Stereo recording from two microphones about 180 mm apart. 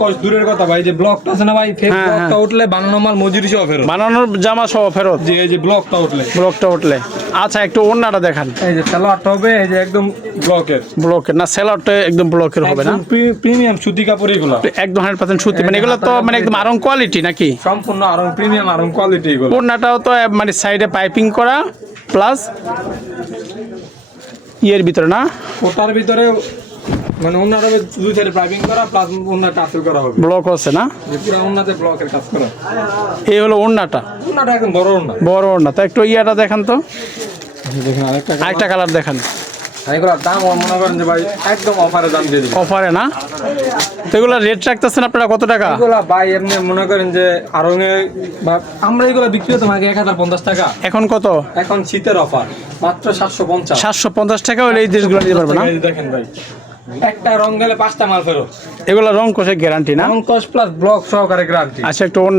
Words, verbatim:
দূরের কথা ভাই, যে ব্লকটা আছে না ভাই, ফেক ব্লকটা উঠলে বানানো মাল মজুরি সহ ফেরত, বানানোর জামা সহ ফেরত। জি, এই যে ব্লকটা উঠলে ব্লকটা উঠলে আচ্ছা একটু ওন্নাটা দেখান। এই যে সালোয়ারটা হবে এই যে একদম ব্লকের ব্লকের না, সালোয়ারটা একদম ব্লকের হবে না, প্রিমিয়াম সুতি কাপড় এগুলো একদম হান্ড্রেড পার্সেন্ট সুতি, মানে এগুলো তো মানে একদম আরং কোয়ালিটি নাকি? সম্পূর্ণ আরং প্রিমিয়াম আরং কোয়ালিটি এগুলো। ওন্নাটাও তো মানে সাইডে পাইপিং করা প্লাস ইয়ের ভিতরে না, ওটার ভিতরে মানে ওন্নাটা দুই সাইডে পাইপিং করা প্লাস ওন্না কাপড় করা হবে, ব্লক আছে না, পুরো ওন্নাতে ব্লকের কাজ করা। এই হলো ওন্নাটা, ওন্নাটা একদম বড় ওন্না, বড় ওন্না। তো একটু ইয়াটা দেখান তো, দেখেন আরেকটা আরেকটা কালার দেখান। এগুলোর দাম মনে করেন যে ভাই একদম অফারে দাম দিয়ে দিই, অফারে না? তো এগুলো রেট রাখতেছেন আপনারা কত টাকা? এগুলো ভাই এমনি মনে করেন যে আরঙে আমরা এগুলো বিক্রি হতো আগে এক হাজার পঞ্চাশ টাকা, এখন কত? এখন শীতের অফার মাত্র সাতশো পঞ্চাশ সাতশো পঞ্চাশ টাকা হলে এই দেশগুলো নিতে পারবে না? দেখেন ভাই একটা রং গেলে পাঁচটা মাল ফেরত, এগুলো রং কোষের গ্যারান্টি না? রং কোষ প্লাস ব্লক সহকারে গ্যারান্টি। আচ্ছা একটু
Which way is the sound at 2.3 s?
65° left (ahead or behind).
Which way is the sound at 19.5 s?
5° right (ahead or behind).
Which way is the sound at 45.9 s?
10° left (ahead or behind).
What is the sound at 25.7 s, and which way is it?
Speech, 45° left (ahead or behind).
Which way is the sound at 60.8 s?
15° left (ahead or behind).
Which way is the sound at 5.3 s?
55° left (ahead or behind).